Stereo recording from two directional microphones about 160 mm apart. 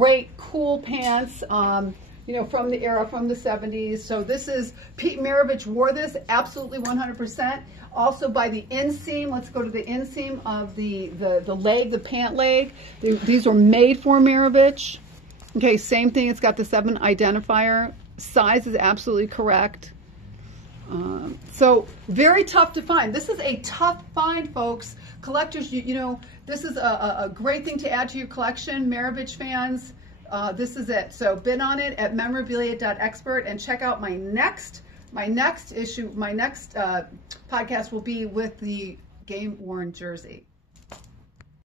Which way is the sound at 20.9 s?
45° right (ahead or behind).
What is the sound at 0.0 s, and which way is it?
Speech, 30° right (ahead or behind).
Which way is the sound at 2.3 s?
30° right (ahead or behind).